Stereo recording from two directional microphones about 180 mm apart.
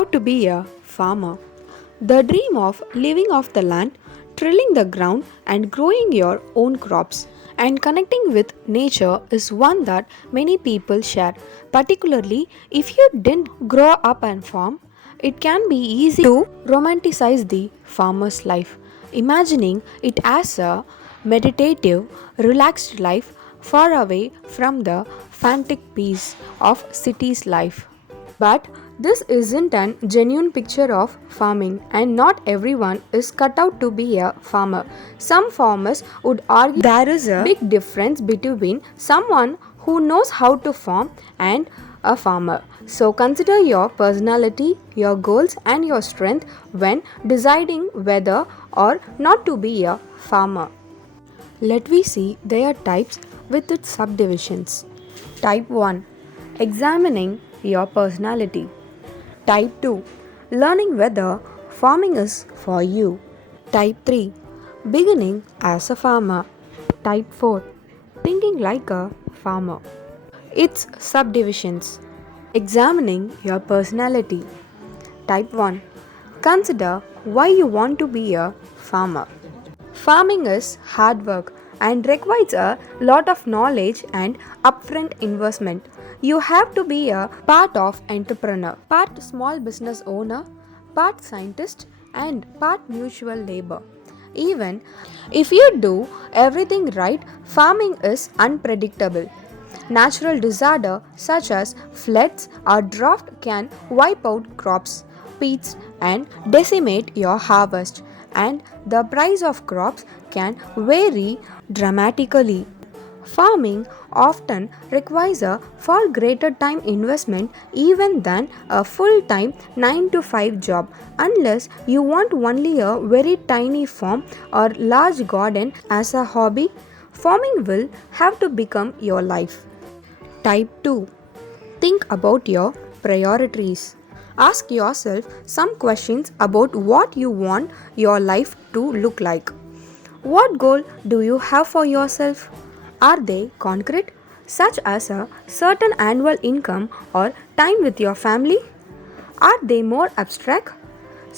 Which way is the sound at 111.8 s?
35° left (ahead or behind).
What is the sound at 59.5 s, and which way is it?
A woman's voice, 25° left (ahead or behind).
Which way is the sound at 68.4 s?
20° left (ahead or behind).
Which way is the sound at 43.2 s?
20° left (ahead or behind).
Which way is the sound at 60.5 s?
10° left (ahead or behind).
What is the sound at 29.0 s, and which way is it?
A woman's voice, 25° left (ahead or behind).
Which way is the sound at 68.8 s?
5° left (ahead or behind).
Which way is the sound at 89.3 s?
20° left (ahead or behind).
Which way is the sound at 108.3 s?
30° left (ahead or behind).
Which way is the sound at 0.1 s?
45° left (ahead or behind).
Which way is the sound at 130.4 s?
35° left (ahead or behind).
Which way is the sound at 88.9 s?
35° left (ahead or behind).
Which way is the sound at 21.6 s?
45° left (ahead or behind).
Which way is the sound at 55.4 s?
15° left (ahead or behind).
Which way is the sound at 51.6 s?
35° left (ahead or behind).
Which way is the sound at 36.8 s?
30° left (ahead or behind).